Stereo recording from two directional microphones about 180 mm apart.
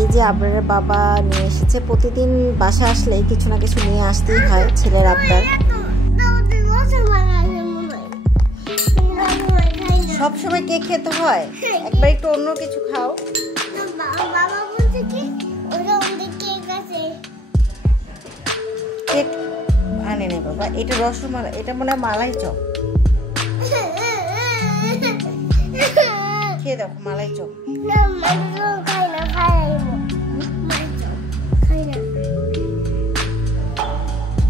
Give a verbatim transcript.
এই যে আবরারের বাবা নিয়ে এসেছে। প্রতিদিন বাসা আসলে কিছু না কিছু নিয়ে আসতেই হয় ছেলের আবদার। সব সময় কেক খেতে হয়, একবার একটু অন্য কিছু খাও। কেক আনে নে বাবা, এটা রসমালাই, এটা মনে হয় মালাই চপ। খেয়ে দেখো মালাই চপ।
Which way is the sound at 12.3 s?
Centre (ahead or behind).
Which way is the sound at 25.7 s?
40° right (ahead or behind).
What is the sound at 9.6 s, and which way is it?
Speech, centre (ahead or behind).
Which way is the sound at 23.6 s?
60° right (ahead or behind).